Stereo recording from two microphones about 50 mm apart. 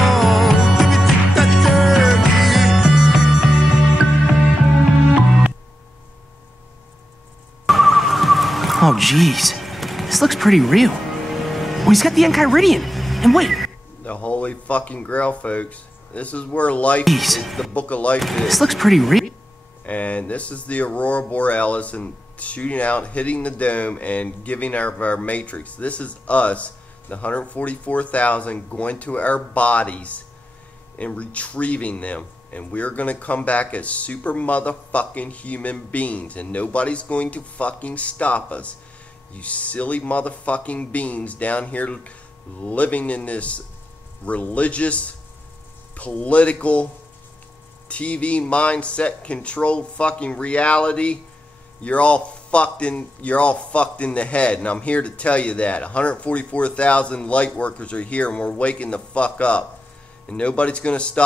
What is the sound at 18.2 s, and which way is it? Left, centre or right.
Speech, centre.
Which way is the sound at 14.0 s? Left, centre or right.
Left.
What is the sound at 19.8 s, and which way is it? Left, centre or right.
Speech, left.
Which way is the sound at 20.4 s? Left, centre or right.
Left.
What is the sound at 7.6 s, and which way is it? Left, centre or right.
Vehicle, centre.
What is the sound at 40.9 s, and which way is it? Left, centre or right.
A man's voice, left.